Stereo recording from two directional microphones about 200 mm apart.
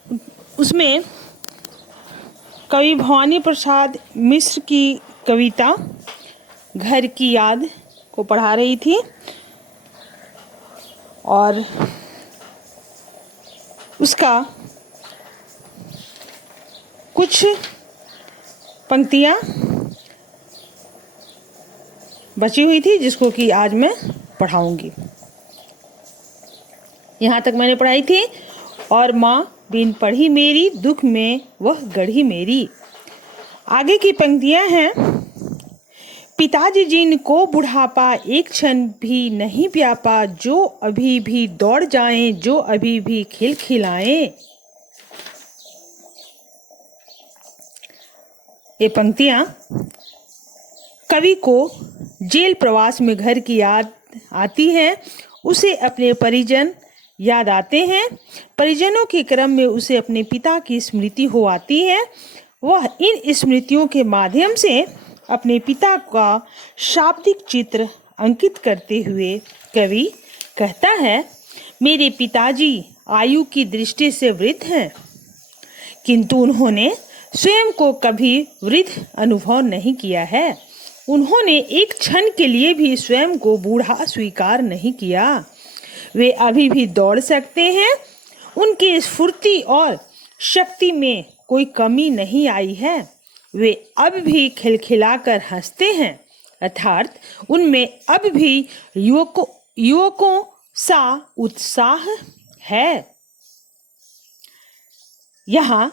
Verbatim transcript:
उसमें कवि भवानी प्रसाद मिश्र की कविता घर की याद को पढ़ा रही थी और उसका कुछ पंक्तियाँ बची हुई थी जिसको कि आज मैं पढ़ाऊंगी। यहाँ तक मैंने पढ़ाई थी। और माँ बिन पढ़ी मेरी दुख में वह गढ़ी मेरी। आगे की पंक्तियाँ हैं। पिताजी जिनको बुढ़ापा एक क्षण भी नहीं व्यापा, जो अभी भी दौड़ जाएं, जो अभी भी खिल खिलाएं। ये पंक्तियाँ कवि को जेल प्रवास में घर की याद आती है। उसे अपने परिजन याद आते हैं। परिजनों के क्रम में उसे अपने पिता की स्मृति हो आती है। वह इन स्मृतियों के माध्यम से अपने पिता का शाब्दिक चित्र अंकित करते हुए कवि कहता है, मेरे पिताजी आयु की दृष्टि से वृद्ध हैं, किंतु उन्होंने स्वयं को कभी वृद्ध अनुभव नहीं किया है। उन्होंने एक क्षण के लिए भी स्वयं को बूढ़ा स्वीकार नहीं किया। वे अभी भी दौड़ सकते हैं। उनकी स्फूर्ति और शक्ति में कोई कमी नहीं आई है। वे अब भी खिलखिलाकर हंसते हैं, अर्थात उनमें अब भी युवकों युवकों सा उत्साह है। यहाँ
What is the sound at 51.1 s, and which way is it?
Speech, 45° right (ahead or behind).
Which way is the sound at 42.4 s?
50° right (ahead or behind).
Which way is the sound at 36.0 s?
35° right (ahead or behind).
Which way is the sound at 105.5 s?
35° right (ahead or behind).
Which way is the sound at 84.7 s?
45° right (ahead or behind).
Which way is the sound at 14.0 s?
35° right (ahead or behind).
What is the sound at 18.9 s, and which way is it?
Speech, 35° right (ahead or behind).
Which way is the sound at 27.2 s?
40° right (ahead or behind).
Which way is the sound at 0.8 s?
25° right (ahead or behind).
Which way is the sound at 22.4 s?
40° right (ahead or behind).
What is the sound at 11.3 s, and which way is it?
Speech, 25° right (ahead or behind).